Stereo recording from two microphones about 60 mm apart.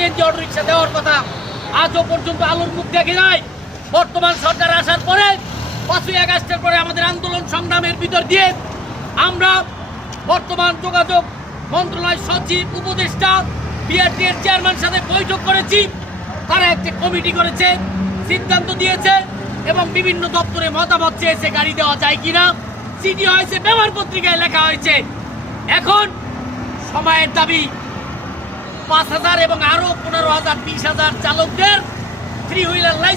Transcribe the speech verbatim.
Auto rickshaw দেওয়ার কথা আজও পর্যন্ত আলোর মুখ দেখে নাই। বর্তমান সরকার আসার পরে পাঁচই আগস্টের পরে আমাদের আন্দোলন সংগ্রামের ভিতর দিয়ে আমরা বর্তমান যোগাযোগ মন্ত্রণালয় সচিব উপদেষ্টা বিআরটি এর চেয়ারম্যান সাথে বৈঠক করেছি। তারা একটা কমিটি করেছে, সিদ্ধান্ত দিয়েছে এবং বিভিন্ন দপ্তরে মতামত চেয়েছে গাড়ি দেওয়া যায় কিনা। চিঠি হয়েছে, ব্যবহার পত্রিকায় লেখা হয়েছে। এখন সময়ের দাবি পাঁচ হাজার এবং আরো পনেরো হাজার বিশ হাজার চালকদের থ্রি হুইলার লাইসেন্স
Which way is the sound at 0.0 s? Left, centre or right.
Centre.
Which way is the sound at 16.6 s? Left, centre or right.
Centre.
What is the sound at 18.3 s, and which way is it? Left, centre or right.
Speech, right.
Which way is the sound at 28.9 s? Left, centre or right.
Right.